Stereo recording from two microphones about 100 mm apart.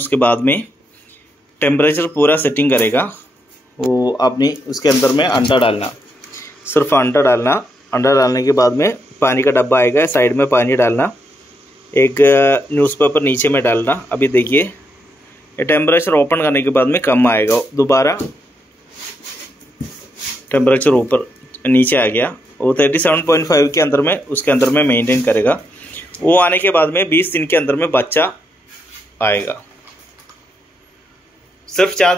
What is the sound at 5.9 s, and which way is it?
Speech, 30° left (ahead or behind).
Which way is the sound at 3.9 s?
40° left (ahead or behind).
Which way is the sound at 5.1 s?
50° left (ahead or behind).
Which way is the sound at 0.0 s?
15° left (ahead or behind).